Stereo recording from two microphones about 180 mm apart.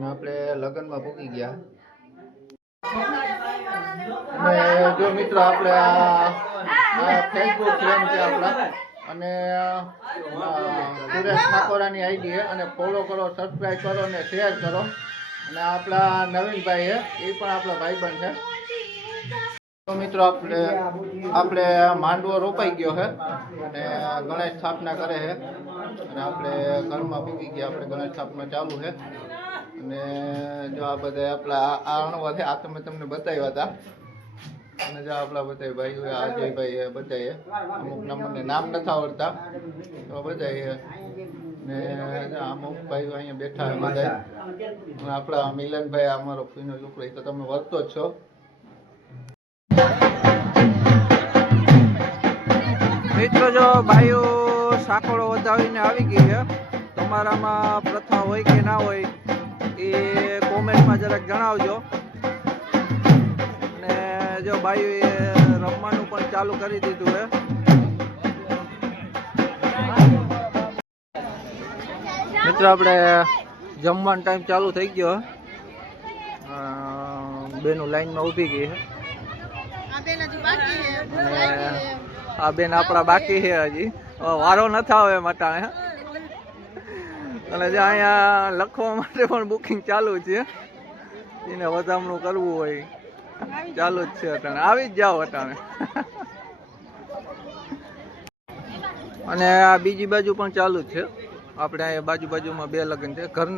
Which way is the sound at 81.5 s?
15° right (ahead or behind).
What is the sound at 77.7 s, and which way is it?
A man's voice, 15° right (ahead or behind).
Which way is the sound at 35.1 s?
5° left (ahead or behind).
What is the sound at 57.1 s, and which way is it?
Music, 5° right (ahead or behind).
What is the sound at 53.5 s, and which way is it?
Music, 10° right (ahead or behind).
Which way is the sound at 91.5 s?
10° right (ahead or behind).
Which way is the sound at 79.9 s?
90° right.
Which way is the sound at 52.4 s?
55° right (ahead or behind).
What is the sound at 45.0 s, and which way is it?
A man's voice, 5° left (ahead or behind).